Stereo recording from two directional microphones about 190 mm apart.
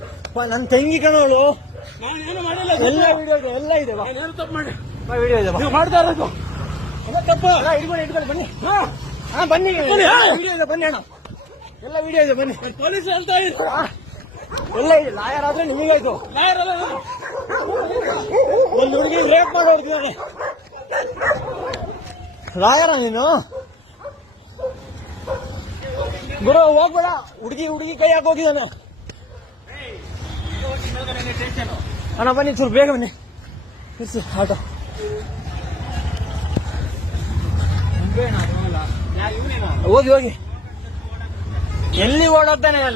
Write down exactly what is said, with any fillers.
ನನ್ನ ತಂಗಿ ಕಣೋಳು. ನಾನೇನು ಮಾಡಿಲ್ಲ. ಎಲ್ಲ ವಿಡಿಯೋ ಇದೆ, ಎಲ್ಲ ಇದೆ. ನಾನೇನು ತಪ್ಪು ಮಾಡಿ ವಿಡಿಯೋ ಇದೆ. ನೀವು ಮಾಡ್ತಾ ಇರೋದು ತಪ್ಪ. ಇಟ್ಕೊಂಡು ಇಟ್ಕೊಂಡು ಬನ್ನಿ. ಹಾ ಬನ್ನಿ, ವಿಡಿಯೋ ಇದೆ ಬನ್ನಿ ಅಣ್ಣ. ಎಲ್ಲ ವಿಡಿಯೋ ಇದೆ ಬನ್ನಿ. ಪೊಲೀಸ್ ಹೇಳ್ತಾ ಇದ್ರು ಎಲ್ಲ ಇದೆ. ಲಾಯರ್ ಆದ್ರೆ ನಿಮಗಾಯ್ತು. ಲಾಯರ್ ಅಲ್ಲ, ಒಂದು ಹುಡುಗಿ ರೇಪ್ ಮಾಡಿ ಹೊಡ್ತಿದ್ದಾನೆ. ಲಾಯರ ನೀನು? ಗುರು ಹೋಗ್ಬೇಡ. ಹುಡುಗಿ ಹುಡುಗಿ ಕೈ ಹಾಕಿ ಹೋಗಿದ್ದಾನೆ. ಅಣ್ಣ ಬನ್ನಿ ಚೂರು ಬೇಗ ಬನ್ನಿ. ಇರ್ಸಿ ಆಟೋ. ಹೋಗಿ ಹೋಗಿ. ಎಲ್ಲಿ ಓಡೋಗ್ತಾನೆ?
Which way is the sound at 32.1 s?
10° left (ahead or behind).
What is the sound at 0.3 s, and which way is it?
Speech, 20° left (ahead or behind).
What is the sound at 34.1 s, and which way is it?
Speech, 25° left (ahead or behind).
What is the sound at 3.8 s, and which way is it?
Speech, 35° left (ahead or behind).